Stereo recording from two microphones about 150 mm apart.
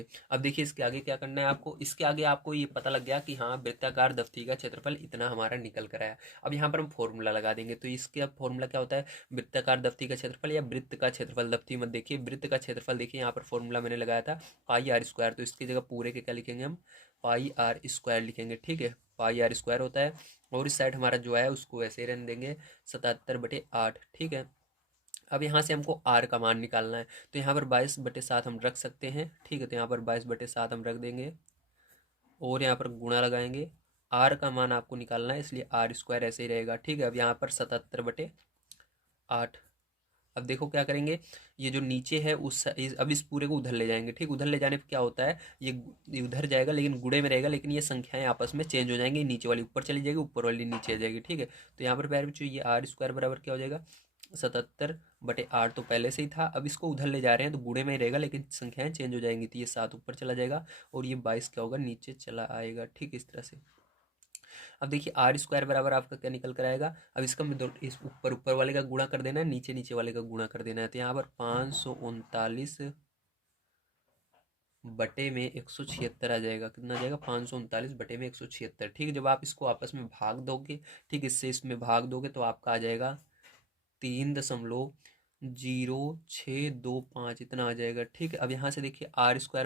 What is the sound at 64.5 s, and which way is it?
Speech, 55° right (ahead or behind).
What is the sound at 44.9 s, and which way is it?
Speech, 55° right (ahead or behind).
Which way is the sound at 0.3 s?
60° right (ahead or behind).